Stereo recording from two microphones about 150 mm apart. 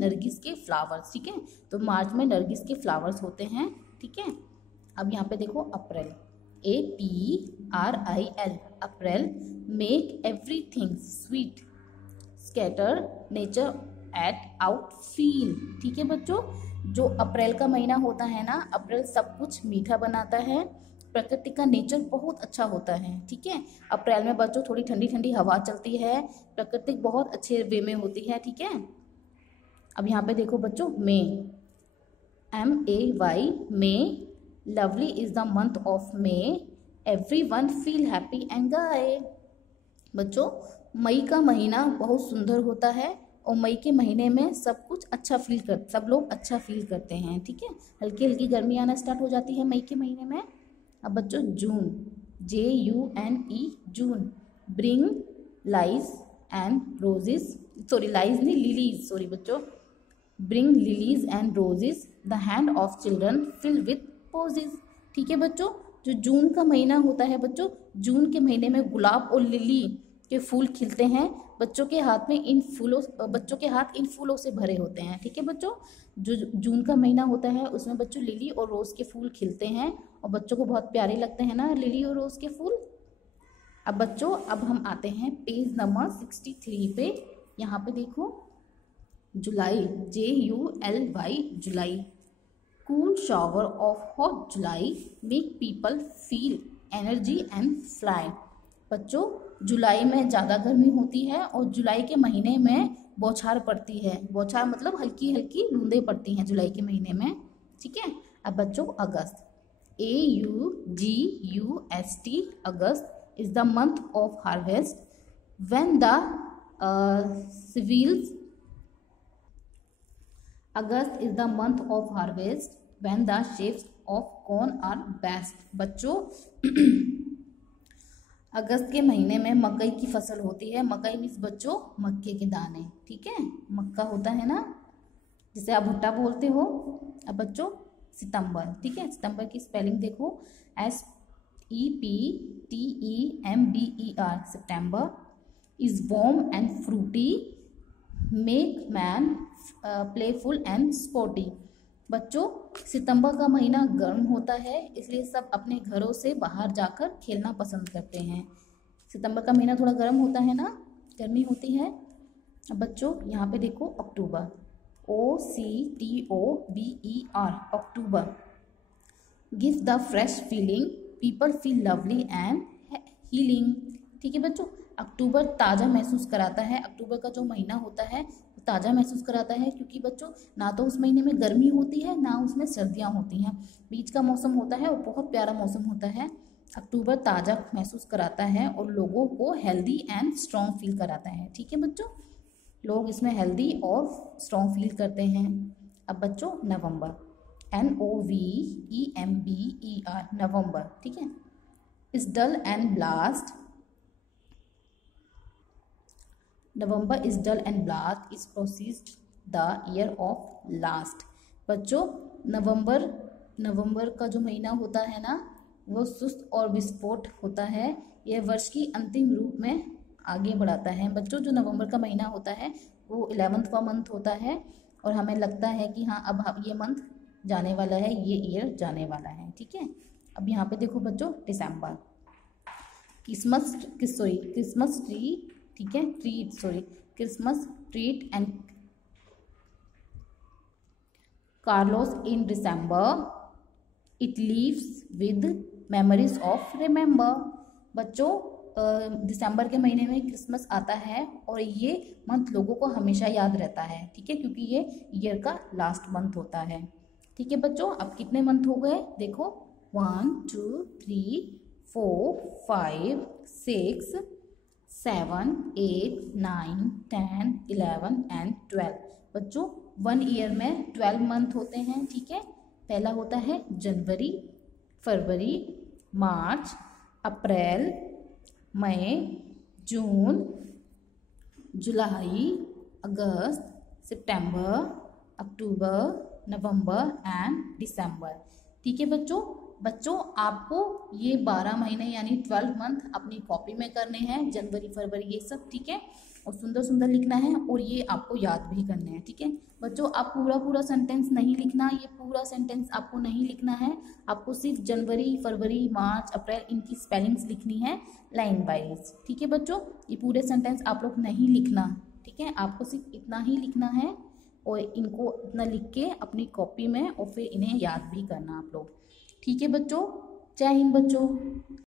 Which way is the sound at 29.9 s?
10° left (ahead or behind).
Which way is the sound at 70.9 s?
65° left (ahead or behind).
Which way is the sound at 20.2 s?
65° left (ahead or behind).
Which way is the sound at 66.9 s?
40° left (ahead or behind).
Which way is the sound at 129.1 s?
30° left (ahead or behind).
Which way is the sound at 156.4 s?
35° left (ahead or behind).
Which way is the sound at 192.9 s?
20° left (ahead or behind).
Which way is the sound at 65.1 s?
35° left (ahead or behind).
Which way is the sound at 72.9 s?
40° left (ahead or behind).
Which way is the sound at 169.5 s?
15° left (ahead or behind).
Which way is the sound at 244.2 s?
10° left (ahead or behind).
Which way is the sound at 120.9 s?
10° left (ahead or behind).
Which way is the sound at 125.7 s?
25° left (ahead or behind).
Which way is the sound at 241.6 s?
5° left (ahead or behind).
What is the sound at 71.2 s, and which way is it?
A woman's voice, 40° left (ahead or behind).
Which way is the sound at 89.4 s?
10° left (ahead or behind).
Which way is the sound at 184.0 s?
25° left (ahead or behind).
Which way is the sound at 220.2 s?
40° left (ahead or behind).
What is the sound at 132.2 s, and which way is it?
A woman's voice, 20° left (ahead or behind).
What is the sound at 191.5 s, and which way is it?
A woman's voice, 25° left (ahead or behind).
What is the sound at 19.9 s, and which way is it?
A woman's voice, 40° left (ahead or behind).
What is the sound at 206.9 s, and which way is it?
A woman's voice, 20° left (ahead or behind).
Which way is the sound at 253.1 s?
15° left (ahead or behind).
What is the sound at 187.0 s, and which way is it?
A woman's voice, 90° left.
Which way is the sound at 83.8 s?
15° left (ahead or behind).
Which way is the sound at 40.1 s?
35° left (ahead or behind).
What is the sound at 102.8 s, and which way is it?
A woman's voice, 40° left (ahead or behind).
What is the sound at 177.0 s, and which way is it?
A woman's voice, 30° left (ahead or behind).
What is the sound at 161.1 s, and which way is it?
A woman's voice, 20° left (ahead or behind).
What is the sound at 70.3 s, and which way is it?
A woman's voice, 45° left (ahead or behind).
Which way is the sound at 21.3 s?
35° left (ahead or behind).